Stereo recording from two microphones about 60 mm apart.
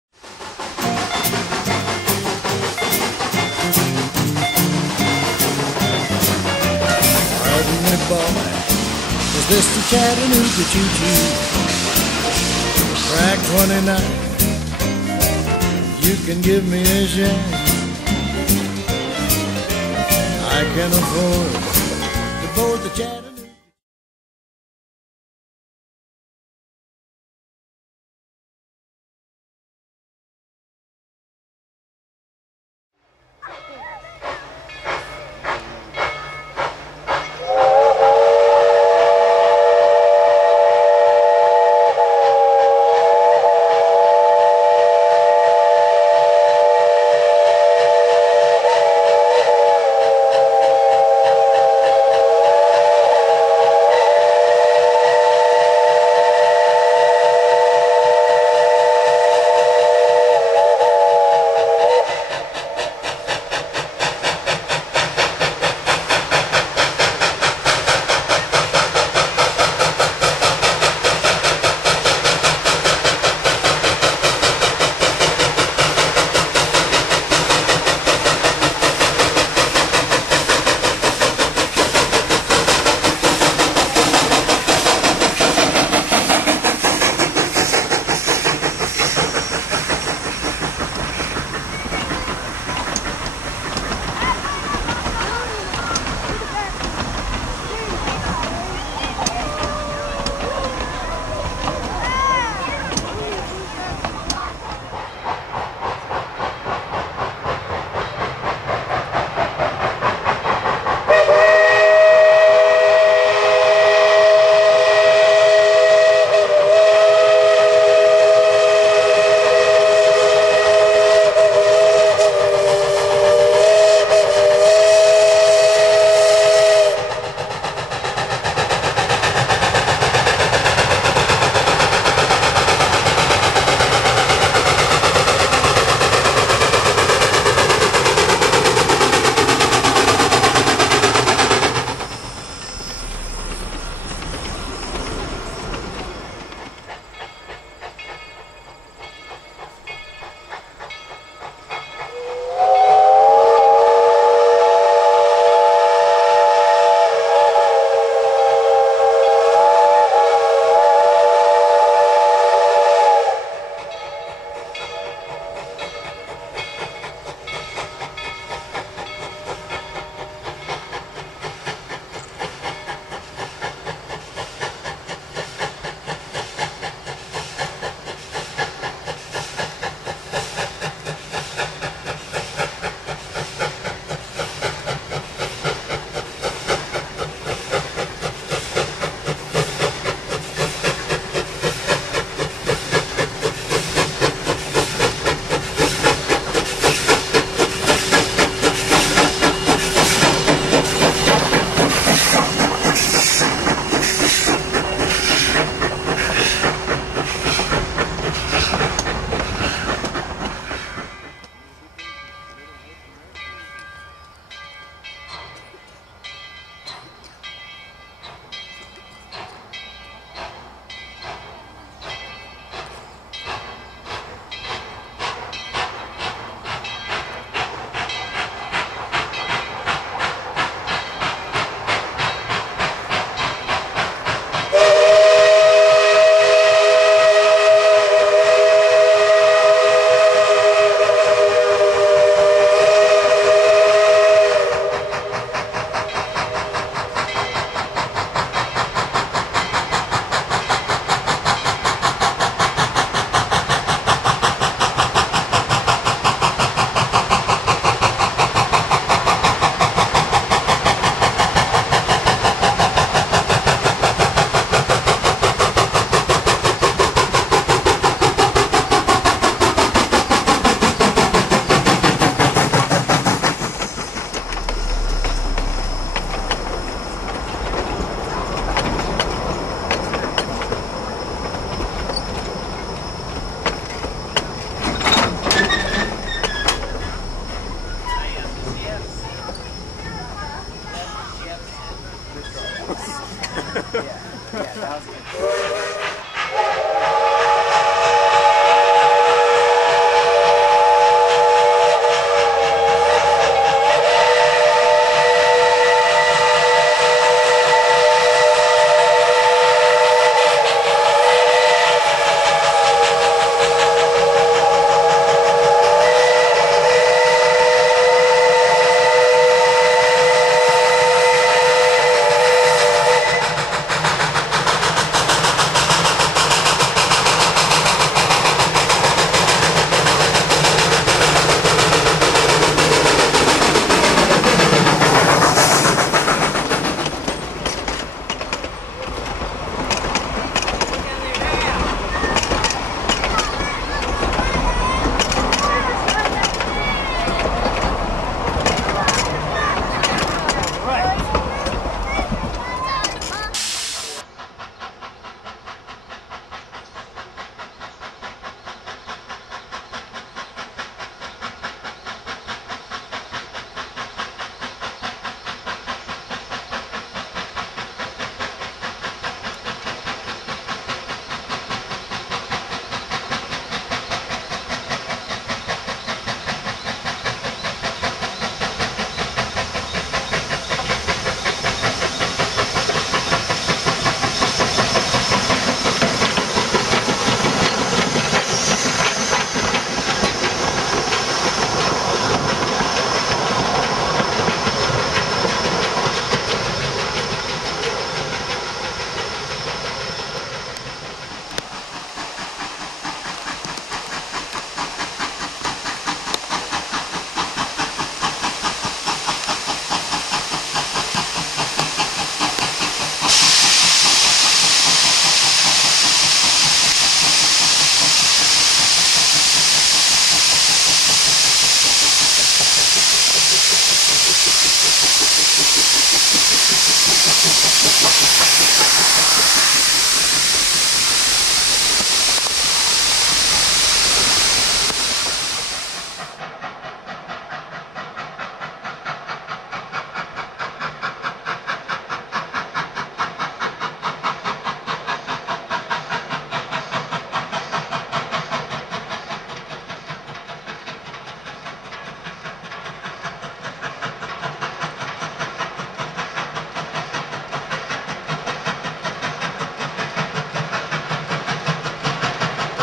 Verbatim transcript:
Boy, is this the Chattanooga choo-choo? Track twenty-nine, you can give me a shine. I can afford to board the Chattanooga. Yeah, yeah, that was good.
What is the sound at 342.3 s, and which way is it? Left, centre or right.
Train, left.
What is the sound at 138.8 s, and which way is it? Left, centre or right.
Machine gun, centre.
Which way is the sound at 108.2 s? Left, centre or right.
Centre.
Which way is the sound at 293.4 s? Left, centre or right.
Left.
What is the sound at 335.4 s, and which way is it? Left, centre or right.
Train, left.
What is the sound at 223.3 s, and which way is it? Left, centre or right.
Train, centre.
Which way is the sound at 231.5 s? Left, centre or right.
Centre.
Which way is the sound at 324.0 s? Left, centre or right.
Centre.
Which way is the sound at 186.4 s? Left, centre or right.
Centre.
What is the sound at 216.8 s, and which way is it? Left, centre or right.
Train, centre.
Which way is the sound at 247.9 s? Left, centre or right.
Centre.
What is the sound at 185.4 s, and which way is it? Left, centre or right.
Hiss, centre.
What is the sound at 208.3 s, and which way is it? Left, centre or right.
Train, right.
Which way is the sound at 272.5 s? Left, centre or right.
Left.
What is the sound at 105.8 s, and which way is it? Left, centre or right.
Train, centre.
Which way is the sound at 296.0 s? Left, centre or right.
Centre.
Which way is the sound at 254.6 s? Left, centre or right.
Centre.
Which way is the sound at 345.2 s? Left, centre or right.
Left.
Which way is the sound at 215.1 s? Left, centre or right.
Centre.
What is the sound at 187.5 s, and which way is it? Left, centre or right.
Hiss, centre.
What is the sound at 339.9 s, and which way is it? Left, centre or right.
Vehicle, left.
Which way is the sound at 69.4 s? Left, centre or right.
Centre.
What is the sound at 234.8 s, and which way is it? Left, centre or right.
Steam whistle, centre.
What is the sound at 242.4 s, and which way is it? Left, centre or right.
Steam whistle, centre.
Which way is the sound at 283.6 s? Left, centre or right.
Left.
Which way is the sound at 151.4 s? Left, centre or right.
Centre.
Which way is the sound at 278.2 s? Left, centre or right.
Left.